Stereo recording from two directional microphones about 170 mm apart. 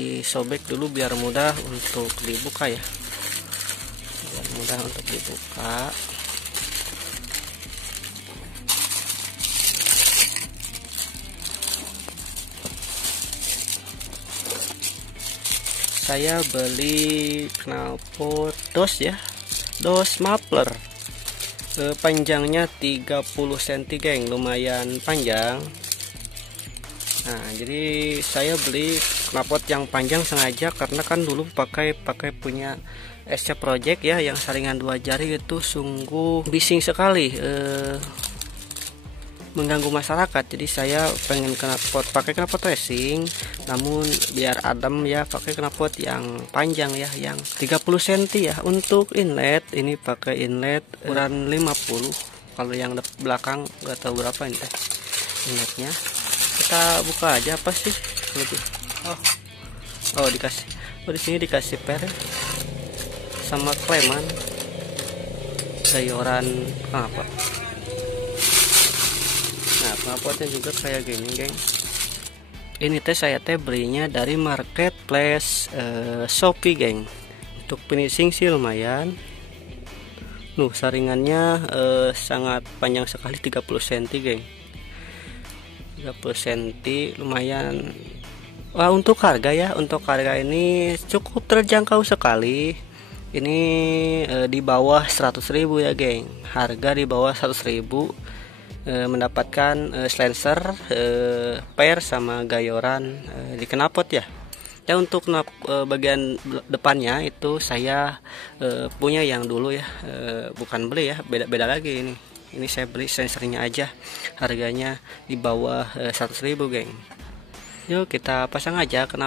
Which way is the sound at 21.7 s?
5° left (ahead or behind).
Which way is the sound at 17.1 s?
5° right (ahead or behind).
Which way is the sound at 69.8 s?
10° left (ahead or behind).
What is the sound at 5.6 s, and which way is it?
Speech, 5° left (ahead or behind).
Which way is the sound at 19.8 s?
20° left (ahead or behind).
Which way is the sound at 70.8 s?
Centre (ahead or behind).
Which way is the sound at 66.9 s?
5° left (ahead or behind).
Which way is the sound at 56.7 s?
5° left (ahead or behind).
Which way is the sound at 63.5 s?
10° left (ahead or behind).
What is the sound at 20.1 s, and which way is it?
Speech, centre (ahead or behind).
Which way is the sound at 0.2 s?
Centre (ahead or behind).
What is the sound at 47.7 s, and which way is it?
Speech, centre (ahead or behind).